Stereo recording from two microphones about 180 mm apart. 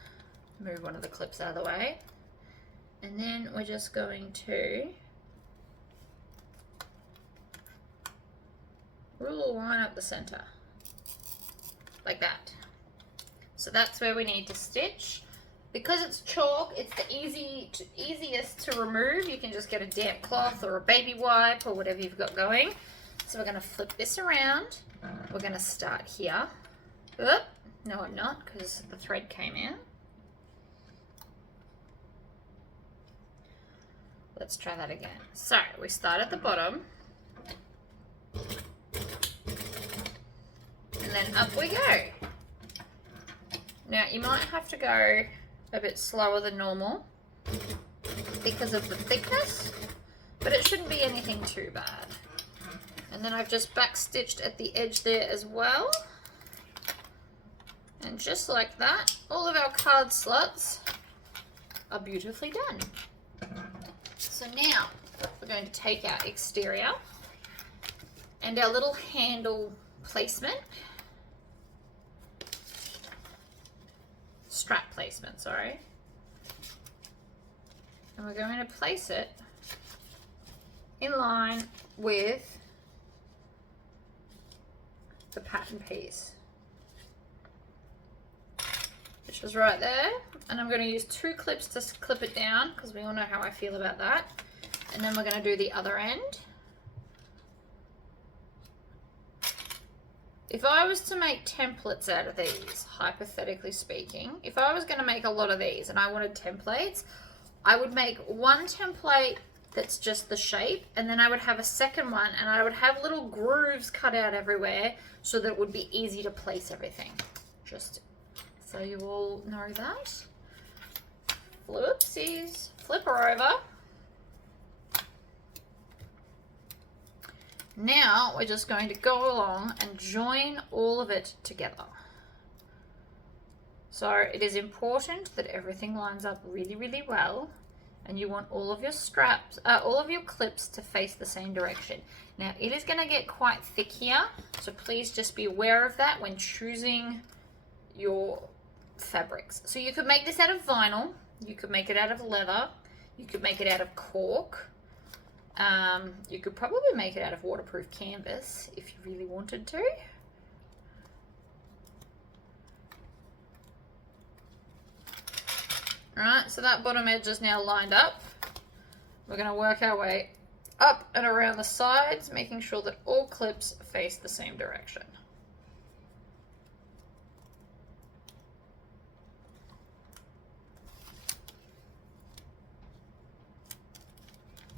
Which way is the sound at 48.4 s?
15° right (ahead or behind).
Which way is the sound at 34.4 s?
15° right (ahead or behind).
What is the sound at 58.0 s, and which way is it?
Speech, 15° right (ahead or behind).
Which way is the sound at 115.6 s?
15° right (ahead or behind).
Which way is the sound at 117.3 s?
20° right (ahead or behind).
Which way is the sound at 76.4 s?
15° right (ahead or behind).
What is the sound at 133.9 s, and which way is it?
Speech, 20° right (ahead or behind).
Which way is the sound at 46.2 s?
15° right (ahead or behind).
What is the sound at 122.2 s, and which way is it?
Speech, 20° right (ahead or behind).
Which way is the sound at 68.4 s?
20° right (ahead or behind).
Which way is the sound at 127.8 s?
20° right (ahead or behind).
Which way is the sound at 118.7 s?
15° right (ahead or behind).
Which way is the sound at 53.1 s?
15° right (ahead or behind).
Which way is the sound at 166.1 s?
20° right (ahead or behind).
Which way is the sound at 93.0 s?
20° right (ahead or behind).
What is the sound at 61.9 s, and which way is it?
Speech, 15° right (ahead or behind).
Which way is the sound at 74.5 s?
15° right (ahead or behind).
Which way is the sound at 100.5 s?
25° right (ahead or behind).